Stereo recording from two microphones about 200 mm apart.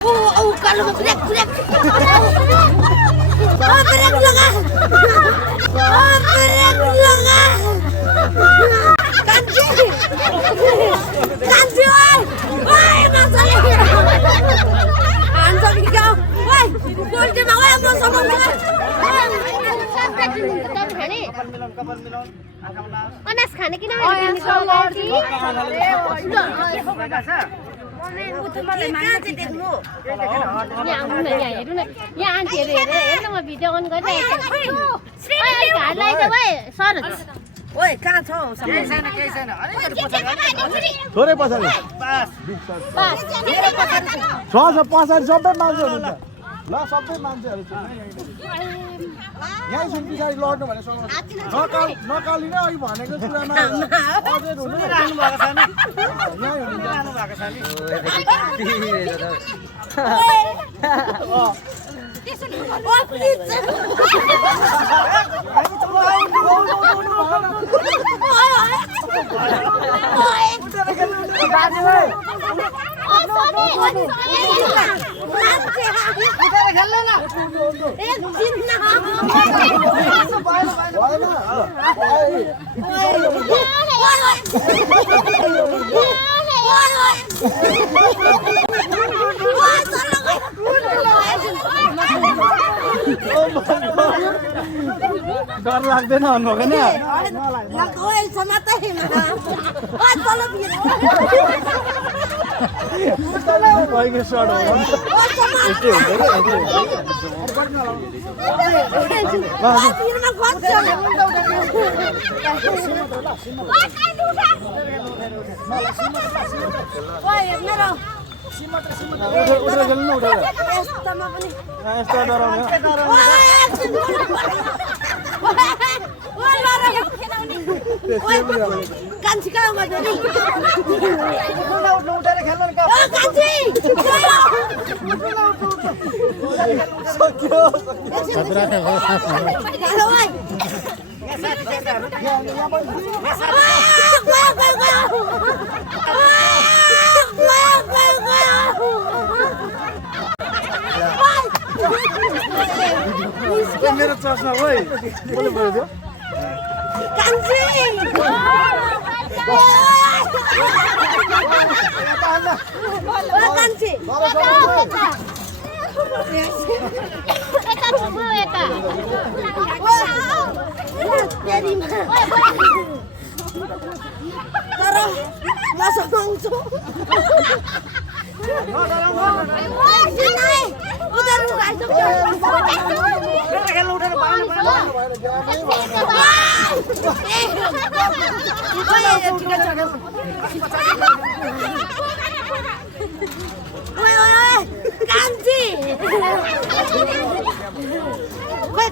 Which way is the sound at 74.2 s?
10° left (ahead or behind).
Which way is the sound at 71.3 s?
10° right (ahead or behind).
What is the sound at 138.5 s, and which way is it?
Speech, 25° left (ahead or behind).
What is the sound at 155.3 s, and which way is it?
Speech, 15° right (ahead or behind).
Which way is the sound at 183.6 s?
10° right (ahead or behind).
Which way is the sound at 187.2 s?
Centre (ahead or behind).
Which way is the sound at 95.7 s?
10° right (ahead or behind).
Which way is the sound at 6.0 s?
15° right (ahead or behind).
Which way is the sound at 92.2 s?
10° right (ahead or behind).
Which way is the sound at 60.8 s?
15° left (ahead or behind).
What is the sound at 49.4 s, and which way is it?
Speech, centre (ahead or behind).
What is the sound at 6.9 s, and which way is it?
Child singing, 15° right (ahead or behind).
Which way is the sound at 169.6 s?
15° right (ahead or behind).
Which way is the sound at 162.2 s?
20° right (ahead or behind).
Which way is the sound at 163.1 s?
10° right (ahead or behind).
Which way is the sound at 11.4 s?
10° right (ahead or behind).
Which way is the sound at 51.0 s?
5° right (ahead or behind).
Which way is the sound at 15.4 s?
10° right (ahead or behind).